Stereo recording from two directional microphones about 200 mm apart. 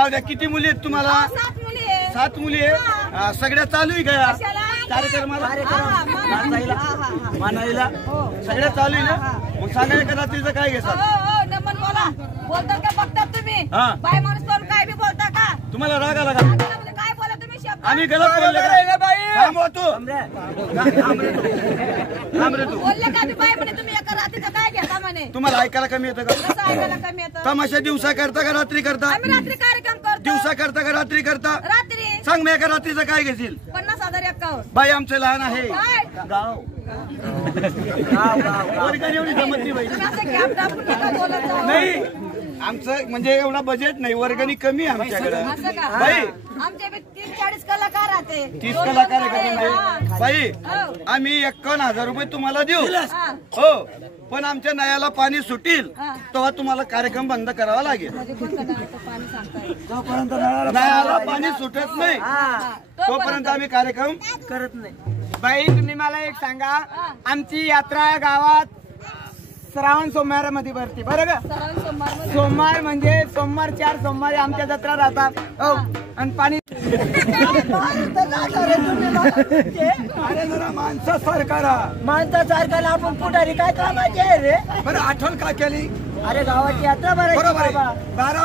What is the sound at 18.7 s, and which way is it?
Speech, 15° left (ahead or behind).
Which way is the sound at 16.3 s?
15° right (ahead or behind).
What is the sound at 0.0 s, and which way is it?
Speech, 5° left (ahead or behind).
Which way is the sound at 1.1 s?
15° right (ahead or behind).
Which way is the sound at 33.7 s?
15° right (ahead or behind).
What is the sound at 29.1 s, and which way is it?
Speech, 15° right (ahead or behind).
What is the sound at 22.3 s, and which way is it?
Speech, 5° right (ahead or behind).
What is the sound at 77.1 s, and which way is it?
Speech, 55° left (ahead or behind).